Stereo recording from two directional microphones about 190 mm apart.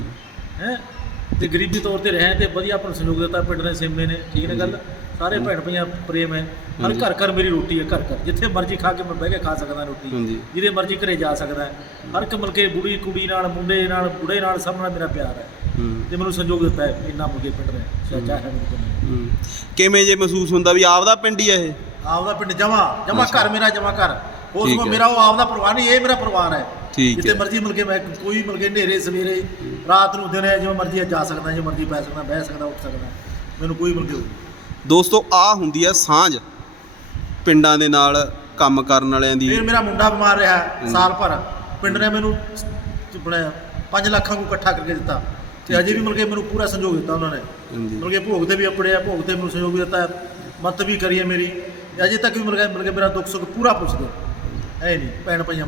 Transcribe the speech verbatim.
ਹੈ ਤੇ ਗਰੀਬੀ ਤੌਰ ਤੇ ਰਹੇ ਤੇ ਵਧੀਆ ਆਪਾਂ ਨੂੰ ਸਹਿਯੋਗ ਦਿੱਤਾ ਪਿੰਡ ਨੇ ਸਿੰਮੇ ਨੇ, ਠੀਕ ਨੇ ਗੱਲ। ਸਾਰੇ ਭੈਣ ਭਈਆਂ ਪ੍ਰੇਮ ਹੈ, ਹਰ ਘਰ ਘਰ ਮੇਰੀ ਰੋਟੀ ਹੈ, ਘਰ ਘਰ ਜਿੱਥੇ ਮਰਜ਼ੀ ਖਾ ਕੇ ਮੈਂ ਬਹਿ ਕੇ ਖਾ ਸਕਦਾ ਰੋਟੀ, ਜਿਹਦੇ ਮਰਜ਼ੀ ਘਰੇ ਜਾ ਸਕਦਾ। ਹਰ ਇੱਕ ਮਿਲ ਕੇ ਬੁੜੀ ਕੁੜੀ ਨਾਲ, ਮੁੰਡੇ ਨਾਲ, ਬੁੜੇ ਨਾਲ, ਸਭ ਨਾਲ ਮੇਰਾ ਪਿਆਰ ਹੈ ਤੇ ਮੈਨੂੰ ਸਹਿਯੋਗ ਦਿੱਤਾ ਹੈ ਇੰਨਾ ਮੁੰਡੇ ਪਿੰਡ ਨੇ ਚਾਚਾ ਹੈ। ਕਿਵੇਂ ਜੇ ਮਹਿਸੂਸ ਹੁੰਦਾ ਵੀ ਆਪਦਾ ਪਿੰਡ ਹੀ ਹੈ ਇਹ? ਆਪਦਾ ਪਿੰਡ ਜਮਾ ਜਮਾ ਘਰ ਮੇਰਾ, ਜਮਾ ਘਰ। ਉਸ ਨੂੰ ਮੇਰਾ ਉਹ ਆਪਦਾ ਪਰਿਵਾਰ ਨਹੀਂ, ਇਹ ਮੇਰਾ ਪਰਿਵਾਰ ਹੈ। ਜਿੱਥੇ ਮਰਜ਼ੀ ਮਿਲ ਕੇ ਮੈਂ ਕੋਈ ਮਿਲ ਕੇ ਹਨੇਰੇ ਸਵੇਰੇ ਰਾਤ ਨੂੰ ਦਿਨੇ ਜਿਵੇਂ ਮਰਜ਼ੀ ਜਾ ਸਕਦਾ, ਜਿਵੇਂ ਮਰਜ਼ੀ ਪੈ ਸਕਦਾ, ਬਹਿ ਸਕਦਾ, ਉੱਠ ਸਕਦਾ, ਮੈਨੂੰ ਕੋਈ ਮਿਲ ਕੇ। ਦੋਸਤੋ ਆਹ ਹੁੰਦੀ ਹੈ ਸਾਂਝ ਪਿੰਡਾਂ ਦੇ ਨਾਲ ਕੰਮ ਕਰਨ ਵਾਲਿਆਂ ਦੀ। ਫਿਰ ਮੇਰਾ ਮੁੰਡਾ ਬਿਮਾਰ ਰਿਹਾ ਸਾਲ ਭਰ, ਪਿੰਡ ਨੇ ਮੈਨੂੰ ਬਣਾਇਆ ਪੰਜ ਲੱਖਾਂ ਨੂੰ ਇਕੱਠਾ ਕਰਕੇ ਦਿੱਤਾ ਤੇ ਅਜੇ ਵੀ ਮਿਲ ਕੇ ਮੈਨੂੰ ਪੂਰਾ ਸਹਿਯੋਗ ਦਿੱਤਾ ਉਹਨਾਂ ਨੇ। ਮਿਲ ਕੇ ਭੋਗ ਤੇ ਵੀ ਆਪਣੇ ਭੋਗ ਤੇ ਮੈਨੂੰ ਸਹਿਯੋਗ ਦਿੱਤਾ, ਮਦਦ ਵੀ ਕਰੀਏ ਮੇਰੀ। ਅਜੇ ਤੱਕ ਵੀ ਮਿਲ ਕੇ ਮਿਲ ਕੇ ਮੇਰਾ ਦੁੱਖ ਸੁੱਖ ਪੂਰਾ ਪੁੱਛਦੇ, ਹੈ ਨਹੀਂ ਭੈਣ ਭਾਈਆਂ।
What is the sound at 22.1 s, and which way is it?
A man's voice, 20° right (ahead or behind).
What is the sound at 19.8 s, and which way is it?
A man's voice, 35° right (ahead or behind).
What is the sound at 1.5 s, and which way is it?
A man's voice, 15° right (ahead or behind).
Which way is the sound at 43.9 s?
20° right (ahead or behind).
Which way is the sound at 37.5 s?
30° right (ahead or behind).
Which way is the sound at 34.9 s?
30° right (ahead or behind).